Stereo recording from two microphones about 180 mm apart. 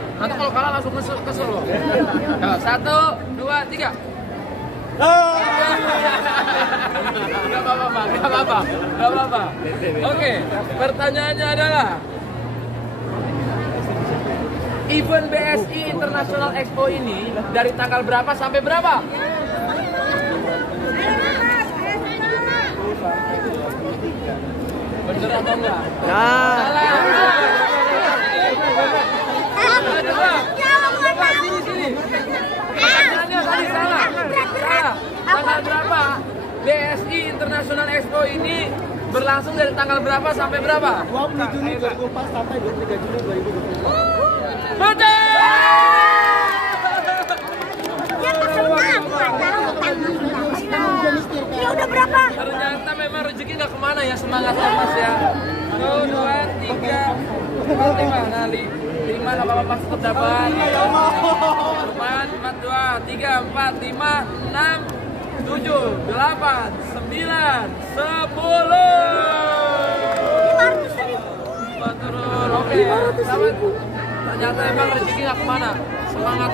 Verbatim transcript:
Nanti kalau kalah langsung kesel kesel loh. Nah, satu, dua, tiga. Gak apa-apa, gak apa-apa, gak apa-apa. Oke, pertanyaannya adalah event B S I International Expo ini dari tanggal berapa sampai berapa? Bener atau enggak? Nah. Sini sini. Pertanyaannya tadi salah. Salah. Tanggal berapa? B S I International Expo ini berlangsung dari tanggal berapa sampai berapa? dua puluh Juni dua ribu empat sampai dua puluh tiga Juni dua ribu dua puluh empat. Betul. Ya ya udah berapa? Ternyata memang rezeki nggak kemana ya, semangat Mas ya. Satu, dua, tiga, lima, nah lima, nggak apa-apa tetap dapat. Empat, empat, dua, tiga, empat, lima, enam, tujuh, delapan, sembilan, sepuluh. Lima ratus ribu. Oke. Ternyata emang rezeki nggak kemana. Semangat.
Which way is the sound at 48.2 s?
5° left (ahead or behind).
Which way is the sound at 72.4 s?
5° left (ahead or behind).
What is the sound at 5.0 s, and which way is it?
Speech, 25° left (ahead or behind).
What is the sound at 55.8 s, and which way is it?
A man's voice, 5° left (ahead or behind).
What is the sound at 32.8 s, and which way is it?
Chatter, 5° right (ahead or behind).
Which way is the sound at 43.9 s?
65° right (ahead or behind).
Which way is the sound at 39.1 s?
5° left (ahead or behind).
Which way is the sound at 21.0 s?
70° right (ahead or behind).